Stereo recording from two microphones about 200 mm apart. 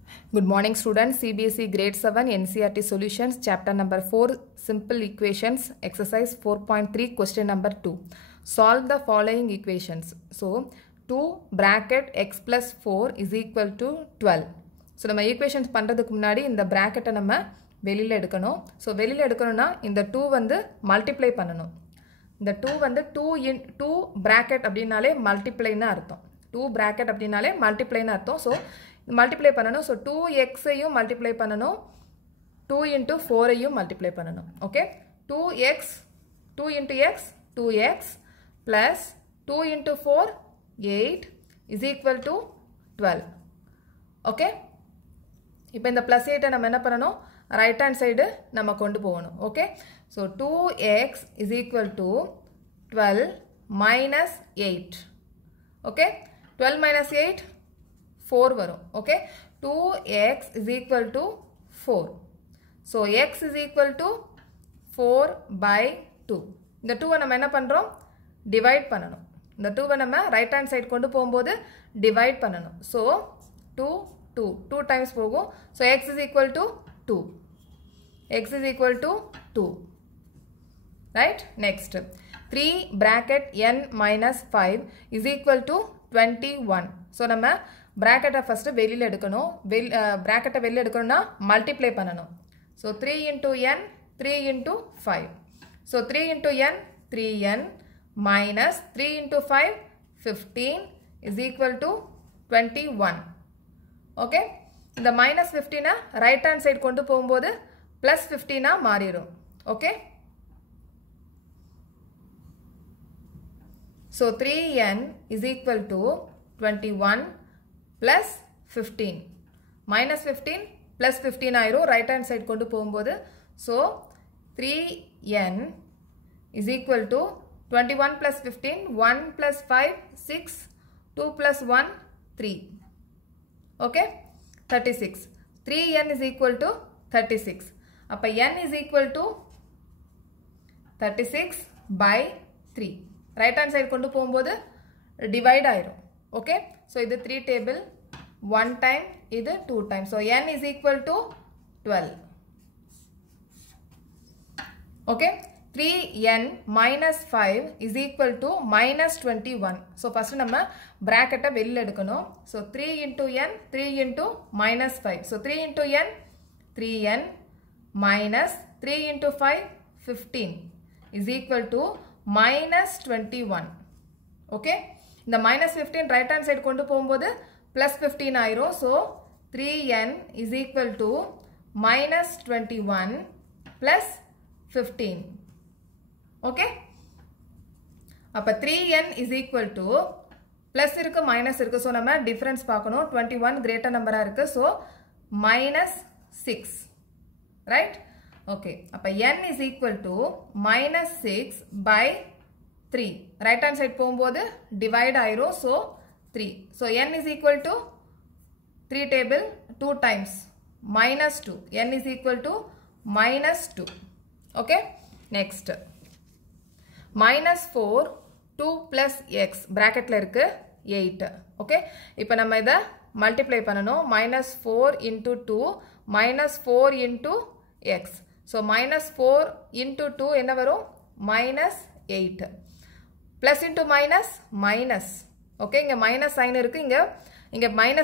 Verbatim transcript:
Good morning students, C B S E grade seven N C E R T solutions chapter number four simple equations exercise four point three question number two. Solve the following equations. So two bracket x plus four is equal to twelve. So நம்ம equations பண்றதுக்கு முன்னாடி இந்த bracket நம்ம வெளியில எடுக்கணும். So வெளியில எடுக்கணும்னா இந்த two வந்து multiply பண்ணணும். இந்த two வந்து two in two bracket அப்படினாலே multiply ன்னு அர்த்தம். two bracket அப்படினாலே multiply ன்னு அர்த்தம். So multiply பண்ணனும். So two x ஐயும் multiply பண்ணனும். two into four ஐயும் multiply பண்ணனும். Okay? two x two into x two x plus two into four eight is equal to twelve. Okay? இப்போ இந்த plus eight நம்ம என்ன பண்ணனும்? Right hand side நம்ம கொண்டு போகணும். Okay? So two x is equal to twelve minus eight. Okay? twelve minus eight four வரும். Okay? two x is equal to four. So x is equal to four by two. இந்த two நம்ம என்ன பண்றோம்? Divide பண்ணனும். இந்த two நம்ம right hand side கொண்டு போகும்போது divide பண்ணனும். So two two two times போகும். So x is equal to two. X is equal to two. Right? Next. three bracket n minus five is equal to twenty-one. So நம்ம bracket first வெளியில எடுக்கணும். bracket வெளியில எடுக்கணும்னா multiply பண்ணனும். So three into n three into five. So three into n three n minus three into five fifteen is equal to twenty-one. Okay? இந்த minus fifteen right hand side கொண்டு போகும்போது plus fifteen மாறிடும். Okay? So three n is equal to twenty-one plus fifteen. Minus fifteen plus fifteen ஆயிரும் right hand side கொண்டு போகும்போது. So three n is equal to twenty-one plus fifteen, one plus five, six, two plus one, three. Okay? thirty-six. three n is equal to thirty-six. அப்ப n is equal to thirty-six by three. Right hand side கொண்டு போகும்போது divide ஆயிரும். Okay? So இது three table, one time, இது two times. So n is equal to twelve. Okay? three n minus five is equal to minus twenty-one. So first நம்ம bracket வெளியில எடுக்கணும். So three into n three into minus five. So three into n three n minus three into five fifteen is equal to minus twenty-one. Okay? இந்த minus fifteen right hand side கொண்டு போகும்போது plus fifteen ஆயிரும். So three n is equal to minus twenty-one plus fifteen. Okay? அப்ப three n is equal to plus இருக்கு minus இருக்கு. So நம்ம difference பார்க்கணும். twenty-one greater number இருக்கு. So minus six. Right? Okay. அப்ப n is equal to minus six by three. Right hand side போகும்போது divide ஆயிரும். So three. So n is equal to three table two times minus two. n is equal to minus two. Okay? Next. Minus four two plus x bracketல இருக்கு eight. Okay? இப்ப நம்ம இத multiply பண்ணனும். minus four into two minus four into x. So minus four into two என்ன வரும்? minus eight. Plus into minus minus. Okay? இங்க minus sign இருக்கு. இங்க இங்க minus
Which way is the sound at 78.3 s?
60° left (ahead or behind).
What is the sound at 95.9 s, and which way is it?
A woman's voice, 60° left (ahead or behind).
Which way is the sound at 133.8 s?
55° left (ahead or behind).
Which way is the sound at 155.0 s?
55° left (ahead or behind).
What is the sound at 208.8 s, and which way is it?
A woman's voice, 55° left (ahead or behind).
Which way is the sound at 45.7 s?
55° left (ahead or behind).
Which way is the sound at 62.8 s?
55° left (ahead or behind).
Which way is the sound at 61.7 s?
55° left (ahead or behind).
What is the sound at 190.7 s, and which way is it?
A woman's voice, 55° left (ahead or behind).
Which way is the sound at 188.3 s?
55° left (ahead or behind).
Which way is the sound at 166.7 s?
55° left (ahead or behind).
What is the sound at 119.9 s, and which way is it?
A woman's voice, 55° left (ahead or behind).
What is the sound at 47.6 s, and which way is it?
A woman's voice, 55° left (ahead or behind).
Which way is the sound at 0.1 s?
45° left (ahead or behind).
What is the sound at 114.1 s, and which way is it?
A woman's voice, 60° left (ahead or behind).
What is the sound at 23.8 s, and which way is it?
A woman's voice, 55° left (ahead or behind).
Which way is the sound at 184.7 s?
55° left (ahead or behind).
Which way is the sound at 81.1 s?
55° left (ahead or behind).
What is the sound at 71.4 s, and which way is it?
A woman's voice, 60° left (ahead or behind).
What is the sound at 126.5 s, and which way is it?
A woman's voice, 60° left (ahead or behind).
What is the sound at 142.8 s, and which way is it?
A woman's voice, 55° left (ahead or behind).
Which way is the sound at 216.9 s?
55° left (ahead or behind).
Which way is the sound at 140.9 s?
60° left (ahead or behind).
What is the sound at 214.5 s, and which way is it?
A woman's voice, 50° left (ahead or behind).